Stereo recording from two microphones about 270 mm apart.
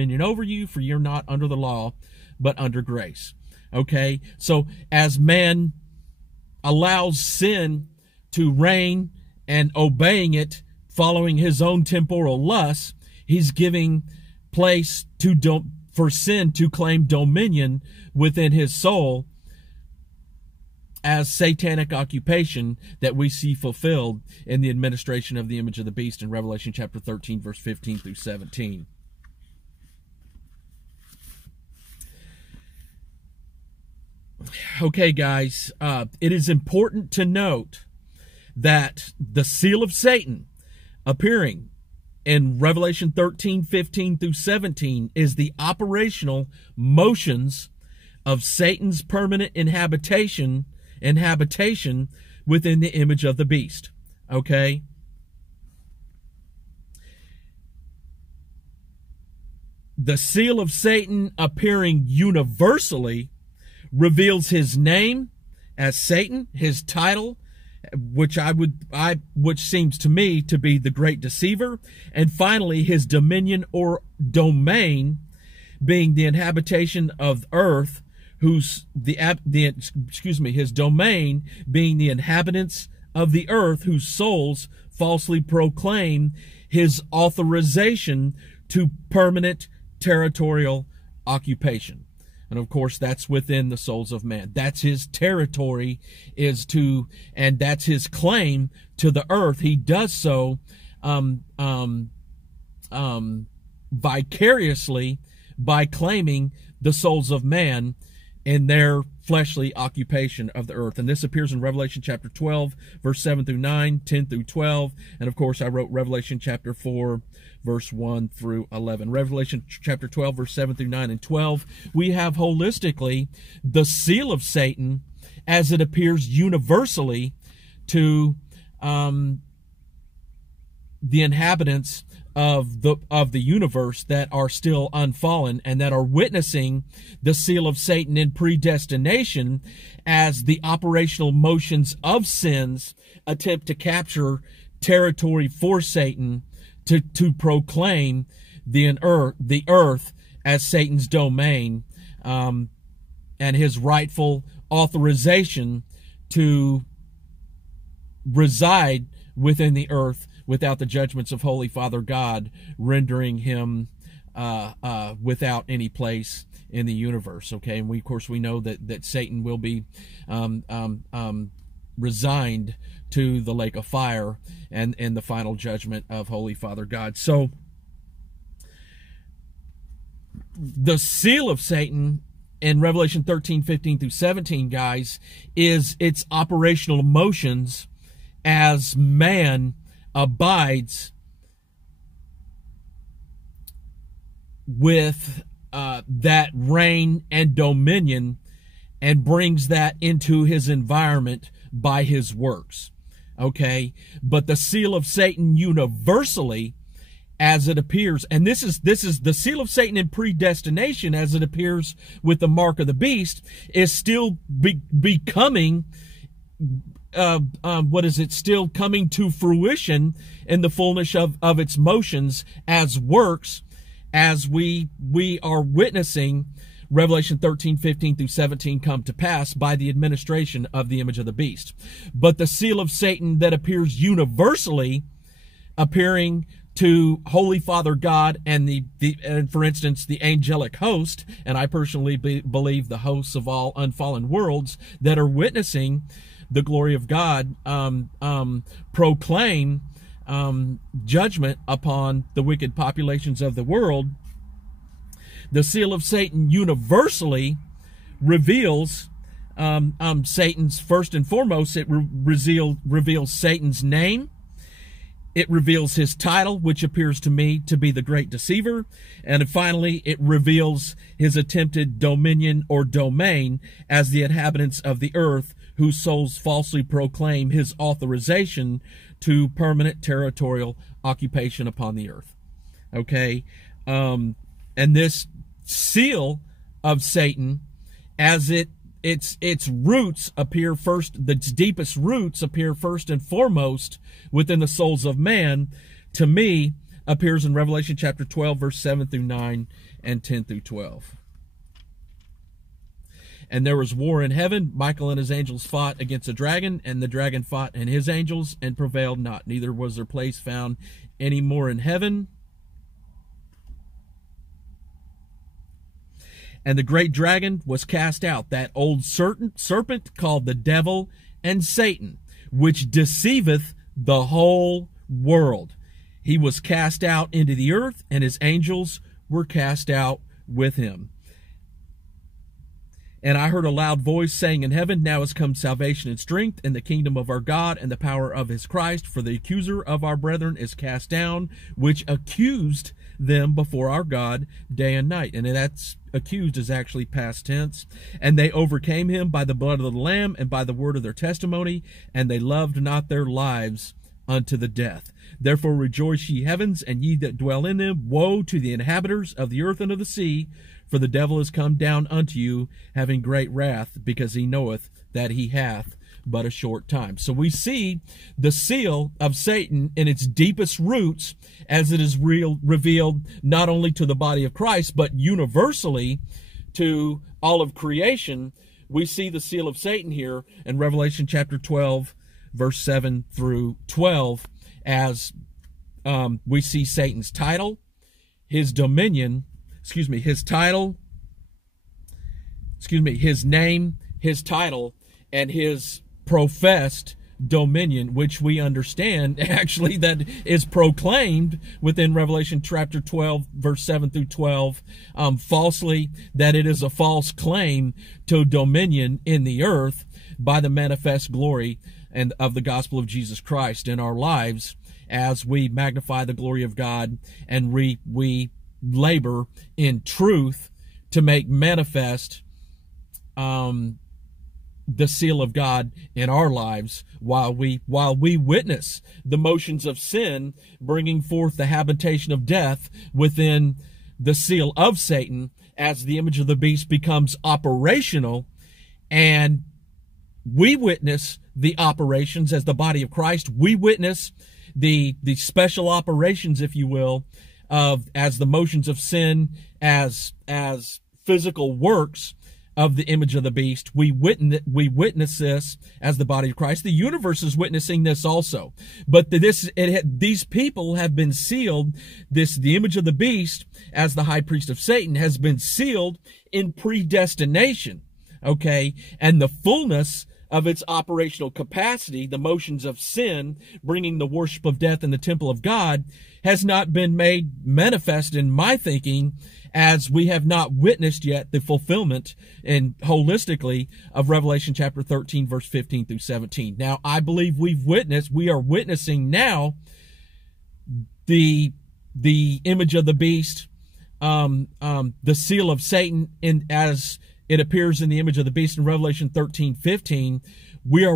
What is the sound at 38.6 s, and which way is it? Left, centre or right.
Speech, centre.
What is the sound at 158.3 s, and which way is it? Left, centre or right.
A man's voice, centre.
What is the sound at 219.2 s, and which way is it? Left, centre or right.
Speech, centre.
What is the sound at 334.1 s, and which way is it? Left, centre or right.
Speech, centre.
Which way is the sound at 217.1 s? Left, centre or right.
Centre.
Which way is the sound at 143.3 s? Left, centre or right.
Centre.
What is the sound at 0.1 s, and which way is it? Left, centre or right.
Speech, centre.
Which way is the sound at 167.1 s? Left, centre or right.
Centre.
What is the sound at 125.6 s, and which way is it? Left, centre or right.
Speech, left.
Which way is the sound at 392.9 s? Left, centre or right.
Centre.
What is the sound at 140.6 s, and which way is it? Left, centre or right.
Speech, centre.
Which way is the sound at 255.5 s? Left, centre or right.
Centre.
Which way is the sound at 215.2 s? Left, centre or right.
Centre.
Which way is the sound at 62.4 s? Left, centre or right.
Centre.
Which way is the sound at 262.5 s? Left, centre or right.
Centre.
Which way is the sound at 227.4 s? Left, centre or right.
Centre.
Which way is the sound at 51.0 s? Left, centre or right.
Centre.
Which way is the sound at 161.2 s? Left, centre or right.
Centre.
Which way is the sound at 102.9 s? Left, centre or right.
Centre.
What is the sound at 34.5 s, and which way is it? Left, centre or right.
Speech, centre.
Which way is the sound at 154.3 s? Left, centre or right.
Centre.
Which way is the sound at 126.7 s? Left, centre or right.
Centre.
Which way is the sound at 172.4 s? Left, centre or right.
Centre.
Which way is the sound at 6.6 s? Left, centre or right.
Centre.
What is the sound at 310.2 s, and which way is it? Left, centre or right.
Speech, centre.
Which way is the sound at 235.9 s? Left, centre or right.
Centre.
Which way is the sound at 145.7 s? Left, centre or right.
Centre.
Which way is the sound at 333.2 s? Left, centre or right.
Centre.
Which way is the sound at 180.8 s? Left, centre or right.
Centre.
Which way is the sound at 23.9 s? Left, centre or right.
Centre.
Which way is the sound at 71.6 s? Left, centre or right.
Centre.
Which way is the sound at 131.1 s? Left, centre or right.
Centre.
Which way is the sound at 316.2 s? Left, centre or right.
Centre.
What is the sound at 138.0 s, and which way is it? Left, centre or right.
Speech, centre.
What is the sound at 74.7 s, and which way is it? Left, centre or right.
Speech, centre.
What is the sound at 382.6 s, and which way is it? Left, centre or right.
Speech, centre.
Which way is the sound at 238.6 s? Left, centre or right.
Centre.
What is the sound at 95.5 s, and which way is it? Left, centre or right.
Speech, centre.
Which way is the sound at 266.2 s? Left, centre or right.
Centre.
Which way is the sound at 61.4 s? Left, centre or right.
Left.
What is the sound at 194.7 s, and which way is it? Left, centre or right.
Speech, centre.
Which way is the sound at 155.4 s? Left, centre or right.
Centre.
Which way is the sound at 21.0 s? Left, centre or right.
Centre.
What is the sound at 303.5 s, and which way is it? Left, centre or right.
Speech, centre.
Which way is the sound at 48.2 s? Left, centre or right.
Centre.